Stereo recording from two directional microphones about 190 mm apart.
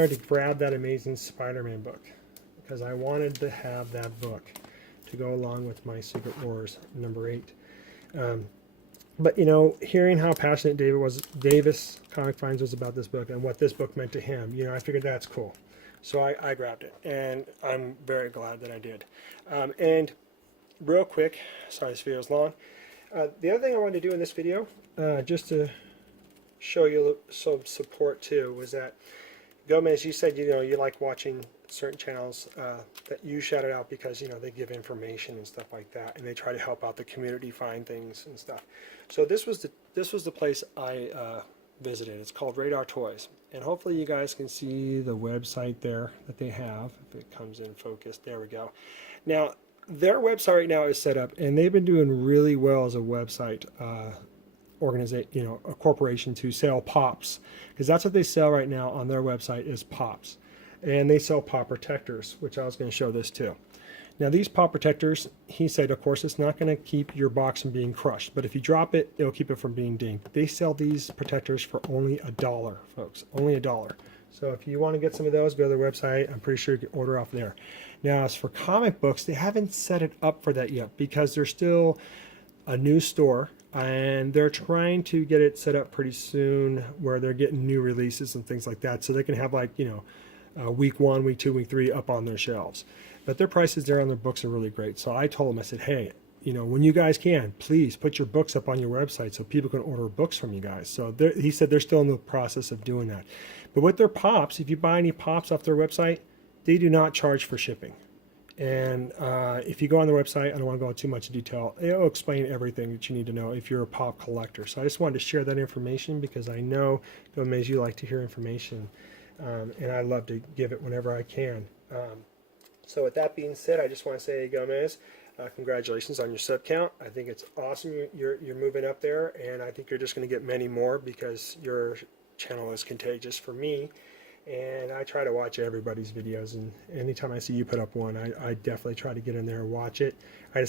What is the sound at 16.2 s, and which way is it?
Speech, 55° right (ahead or behind).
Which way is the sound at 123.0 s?
50° right (ahead or behind).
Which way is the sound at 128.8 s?
50° right (ahead or behind).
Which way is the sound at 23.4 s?
50° right (ahead or behind).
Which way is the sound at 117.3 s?
50° right (ahead or behind).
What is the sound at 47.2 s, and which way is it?
Speech, 35° right (ahead or behind).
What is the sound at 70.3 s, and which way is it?
Speech, 40° right (ahead or behind).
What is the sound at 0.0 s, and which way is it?
Speech, 50° right (ahead or behind).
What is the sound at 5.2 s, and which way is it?
Speech, 55° right (ahead or behind).